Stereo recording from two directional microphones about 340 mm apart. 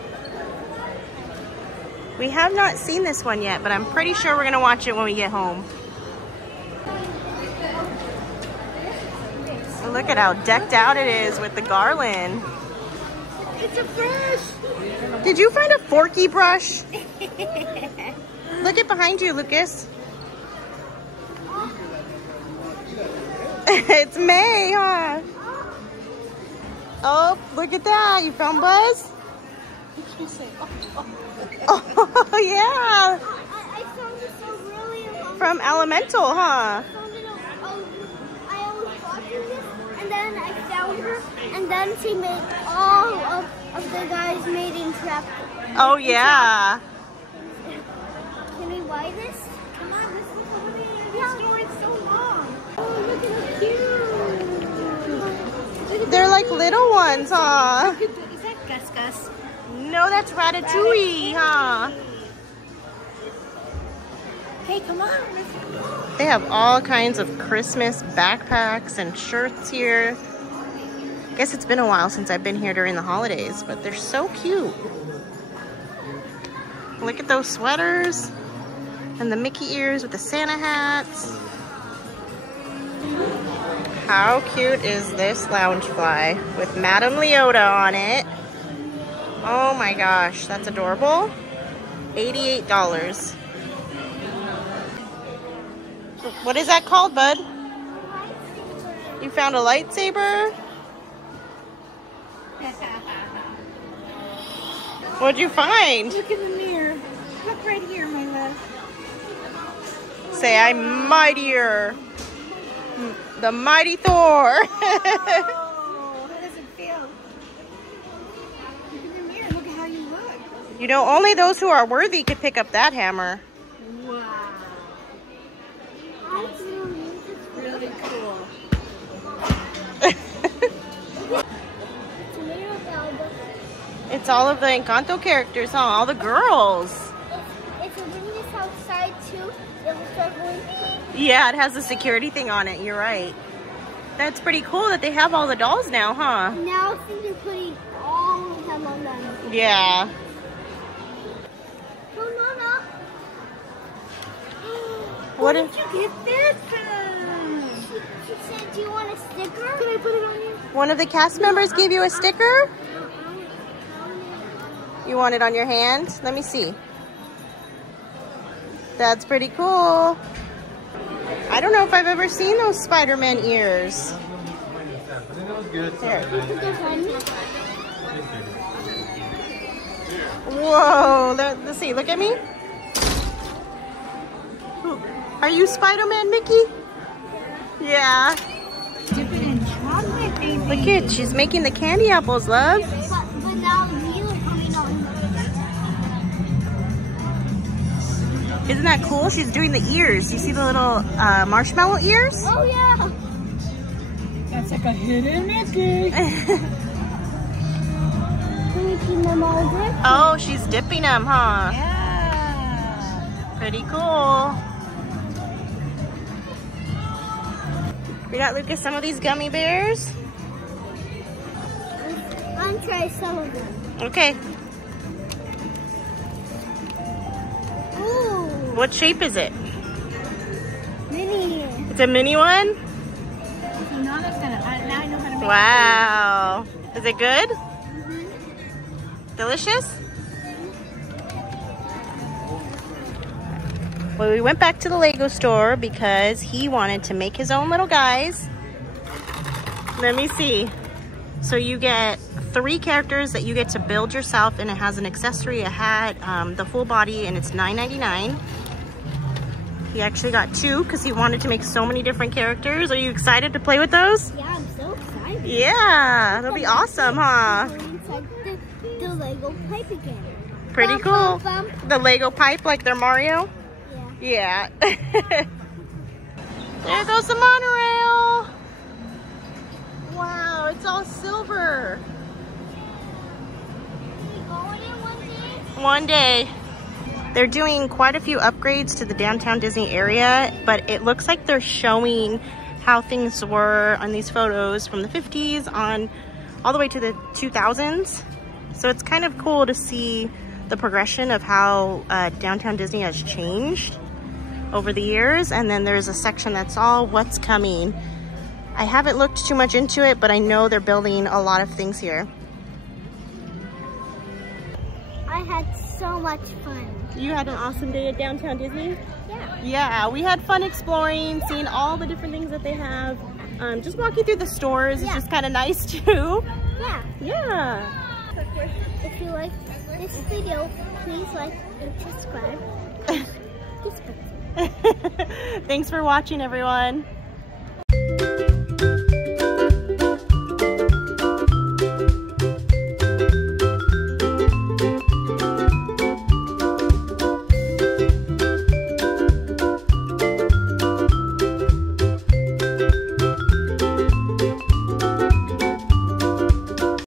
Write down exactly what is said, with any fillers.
We have not seen this one yet, but I'm pretty sure we're gonna watch it when we get home. Look at how decked out it is with the garland. It's a brush. Did you find a forky brush? Look at behind you, Lucas. It's May, huh? Oh, look at that. You found Buzz? Oh, yeah. I, I found it so really long From time. Elemental, huh? I found it, oh, I was watching this, and then I found her, and then she made all of, of the guys made in trap. Oh, yeah. Can we buy this? Come on, this is over there. Yeah. The story's so long. Oh, look at how cute. They're like little ones, huh? Is that Gus Gus? No, that's Ratatouille, huh? Hey, come on. They have all kinds of Christmas backpacks and shirts here. I guess it's been a while since I've been here during the holidays, but they're so cute. Look at those sweaters and the Mickey ears with the Santa hats. How cute is this Loungefly with Madame Leota on it? Oh my gosh, that's adorable. eighty-eight dollars. What is that called, bud? You found a lightsaber? What'd you find? Look in the mirror. Look right here, my love. Say, I'm mightier. The mighty Thor. Oh, how does it feel? Look in the mirror. Look at how you look. You know, only those who are worthy could pick up that hammer. Wow. That's really cool. It's all of the Encanto characters, huh? All the girls. If you bring this outside too, it will start going beep. Yeah, it has a security thing on it. You're right. That's pretty cool that they have all the dolls now, huh? Now I think they're putting all of them on them. Yeah. Oh, Mama. What did you get this? She, she said, do you want a sticker? Can I put it on you? One of the cast members gave you a sticker? You want it on your hand? Let me see. That's pretty cool. I don't know if I've ever seen those Spider-Man ears. Here. Whoa, let's see, look at me. Are you Spider-Man, Mickey? Yeah. Dip it in chocolate, baby. Look at, she's making the candy apples, love. But, but now you are coming on. Isn't that cool? She's doing the ears. You see the little uh, marshmallow ears? Oh, yeah. That's like a hidden Mickey. Making them all different. Oh, she's dipping them, huh? Yeah. Pretty cool. We got Lucas some of these gummy bears. I'm gonna try some of them. Okay. Ooh. What shape is it? Mini. It's a mini one? So now, that's gonna, uh, now I know how to make wow. it. Is it good? Mm-hmm. Delicious? Well, we went back to the Lego store because he wanted to make his own little guys. Let me see. So you get three characters that you get to build yourself, and it has an accessory, a hat, um, the full body, and it's nine ninety-nine. He actually got two because he wanted to make so many different characters. Are you excited to play with those? Yeah, I'm so excited. Yeah, that'll be awesome, huh? Inside the, the Lego pipe again. Pretty bum, cool. Bum, bum. The Lego pipe, like they're Mario? Yeah. There goes the monorail. Wow, it's all silver. Can we go on it one day? One day. They're doing quite a few upgrades to the downtown Disney area, but it looks like they're showing how things were on these photos from the fifties on all the way to the two thousands. So it's kind of cool to see the progression of how uh, downtown Disney has changed over the years. And then there's a section that's all what's coming. I haven't looked too much into it, but I know they're building a lot of things here. I had so much fun. You had an awesome day at downtown Disney? Yeah. Yeah, we had fun exploring, seeing all the different things that they have. Um, just walking through the stores yeah. is just kind of nice too. Yeah. Yeah. If you like this video, please like and subscribe. Thanks for watching, everyone.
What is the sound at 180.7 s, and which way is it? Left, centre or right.
A woman's voice, centre.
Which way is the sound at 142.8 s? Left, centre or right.
Centre.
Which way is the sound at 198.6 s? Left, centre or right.
Centre.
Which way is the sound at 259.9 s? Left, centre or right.
Centre.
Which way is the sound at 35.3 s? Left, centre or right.
Centre.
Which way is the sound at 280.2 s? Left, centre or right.
Centre.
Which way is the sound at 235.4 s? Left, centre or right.
Centre.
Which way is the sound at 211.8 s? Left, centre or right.
Left.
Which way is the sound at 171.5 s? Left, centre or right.
Centre.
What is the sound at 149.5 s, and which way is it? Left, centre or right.
Speech, centre.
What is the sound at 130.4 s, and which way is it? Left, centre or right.
Music, centre.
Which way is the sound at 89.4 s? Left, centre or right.
Centre.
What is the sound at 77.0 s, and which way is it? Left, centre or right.
Speech, centre.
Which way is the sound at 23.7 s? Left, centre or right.
Centre.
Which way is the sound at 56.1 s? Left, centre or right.
Centre.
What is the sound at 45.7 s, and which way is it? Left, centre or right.
A woman's voice, centre.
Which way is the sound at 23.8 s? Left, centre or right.
Centre.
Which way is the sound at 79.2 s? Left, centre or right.
Centre.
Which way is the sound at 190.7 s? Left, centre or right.
Centre.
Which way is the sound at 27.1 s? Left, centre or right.
Centre.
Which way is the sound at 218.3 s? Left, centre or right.
Centre.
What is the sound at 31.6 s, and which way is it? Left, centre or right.
Speech, centre.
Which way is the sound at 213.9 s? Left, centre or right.
Centre.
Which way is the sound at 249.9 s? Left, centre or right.
Centre.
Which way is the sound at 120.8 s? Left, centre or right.
Centre.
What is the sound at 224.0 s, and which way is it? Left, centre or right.
Speech, centre.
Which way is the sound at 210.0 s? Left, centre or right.
Centre.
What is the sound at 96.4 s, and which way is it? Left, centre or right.
Speech, centre.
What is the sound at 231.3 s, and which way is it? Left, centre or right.
Music, centre.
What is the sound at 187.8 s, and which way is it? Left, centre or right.
A woman's voice, centre.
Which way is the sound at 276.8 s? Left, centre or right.
Centre.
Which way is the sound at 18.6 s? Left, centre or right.
Centre.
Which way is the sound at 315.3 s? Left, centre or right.
Centre.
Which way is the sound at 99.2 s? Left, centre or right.
Centre.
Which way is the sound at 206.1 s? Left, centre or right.
Centre.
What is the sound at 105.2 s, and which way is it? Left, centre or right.
Speech, centre.